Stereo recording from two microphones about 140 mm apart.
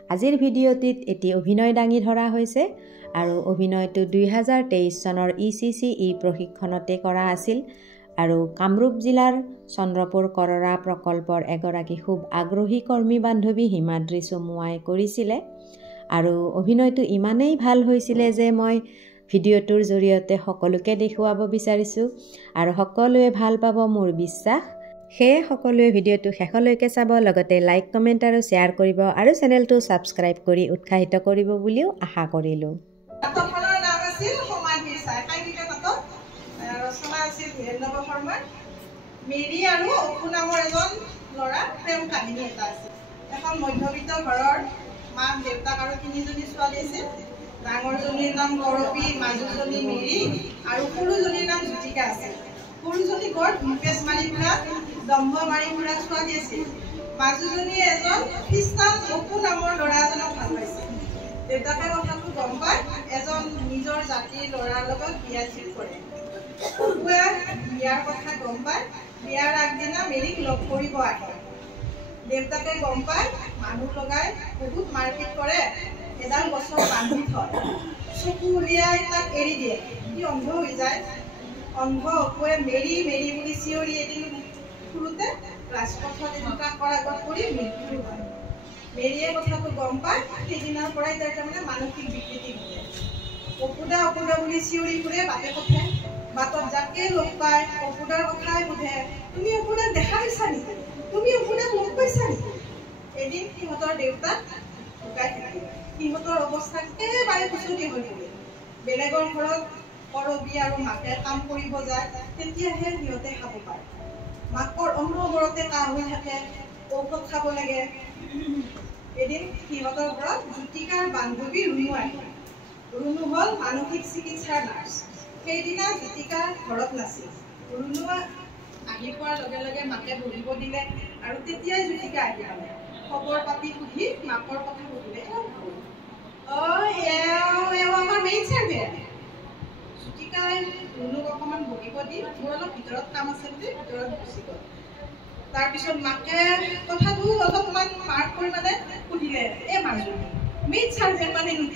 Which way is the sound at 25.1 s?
80° right.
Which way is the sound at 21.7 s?
45° right (ahead or behind).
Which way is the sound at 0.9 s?
60° right (ahead or behind).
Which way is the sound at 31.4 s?
55° right (ahead or behind).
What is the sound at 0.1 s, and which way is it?
Speech, 20° right (ahead or behind).